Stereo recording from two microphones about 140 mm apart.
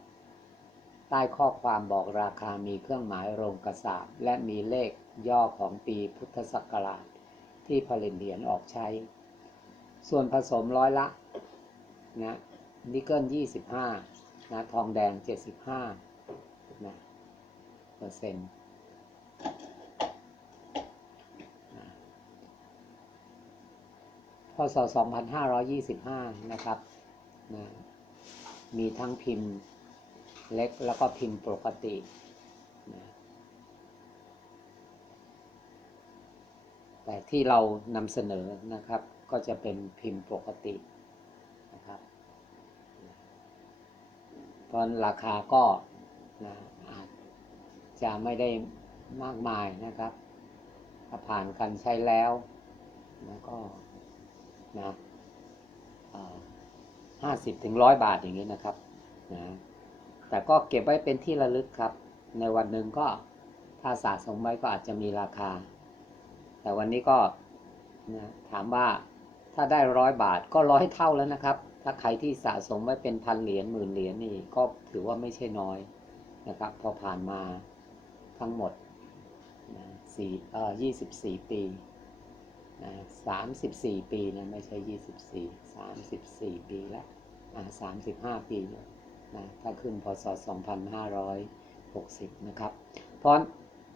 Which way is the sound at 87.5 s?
20° left (ahead or behind).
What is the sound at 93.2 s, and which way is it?
Speech, 15° left (ahead or behind).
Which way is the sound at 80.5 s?
20° left (ahead or behind).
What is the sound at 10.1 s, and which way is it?
Speech, 25° left (ahead or behind).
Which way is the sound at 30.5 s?
25° left (ahead or behind).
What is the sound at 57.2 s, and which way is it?
Speech, 15° left (ahead or behind).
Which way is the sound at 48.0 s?
20° left (ahead or behind).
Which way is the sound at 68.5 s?
15° left (ahead or behind).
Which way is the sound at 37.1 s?
20° left (ahead or behind).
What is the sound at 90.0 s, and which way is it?
Speech, 15° left (ahead or behind).